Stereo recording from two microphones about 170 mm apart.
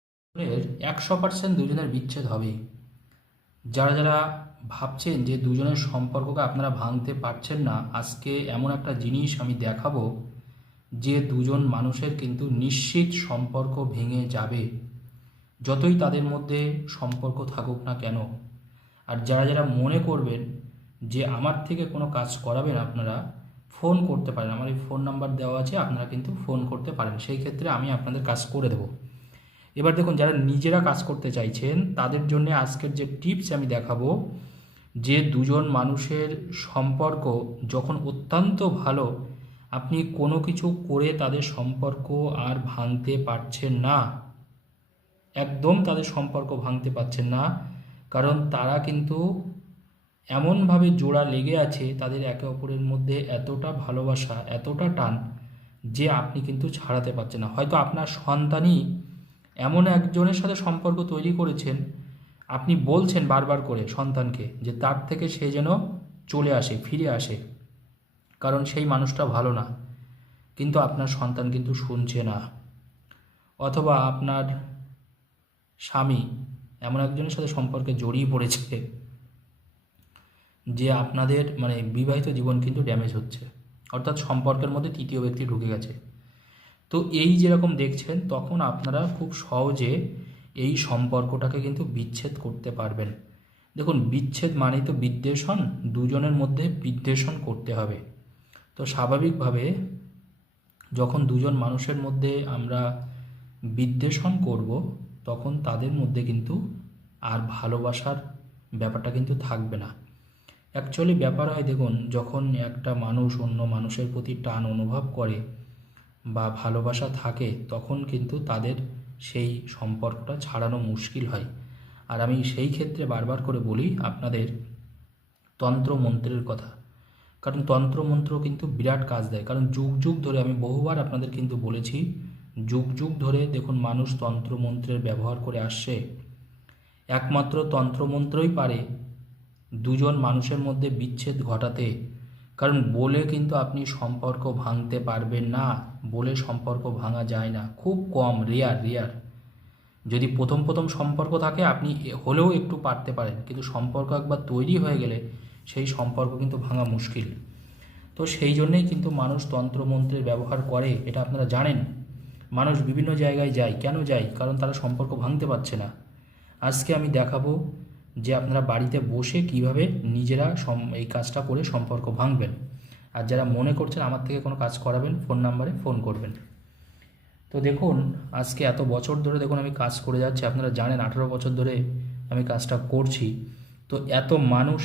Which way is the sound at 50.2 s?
45° right (ahead or behind).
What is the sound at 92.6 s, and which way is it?
A man's voice, 35° right (ahead or behind).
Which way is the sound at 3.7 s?
35° right (ahead or behind).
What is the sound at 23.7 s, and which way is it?
Speech, 35° right (ahead or behind).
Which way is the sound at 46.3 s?
45° right (ahead or behind).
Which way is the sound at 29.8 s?
40° right (ahead or behind).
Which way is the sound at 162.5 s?
45° right (ahead or behind).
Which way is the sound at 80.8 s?
40° right (ahead or behind).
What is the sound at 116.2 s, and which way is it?
A man's voice, 40° right (ahead or behind).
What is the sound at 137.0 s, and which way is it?
A man's voice, 35° right (ahead or behind).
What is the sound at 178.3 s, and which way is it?
Speech, 60° right (ahead or behind).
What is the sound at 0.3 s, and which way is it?
A man's voice, 35° right (ahead or behind).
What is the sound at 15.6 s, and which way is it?
A man's voice, 30° right (ahead or behind).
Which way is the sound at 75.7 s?
35° right (ahead or behind).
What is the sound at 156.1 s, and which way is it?
A man's voice, 45° right (ahead or behind).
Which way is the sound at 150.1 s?
30° right (ahead or behind).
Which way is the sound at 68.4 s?
30° right (ahead or behind).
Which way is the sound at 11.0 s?
30° right (ahead or behind).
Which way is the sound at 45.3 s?
40° right (ahead or behind).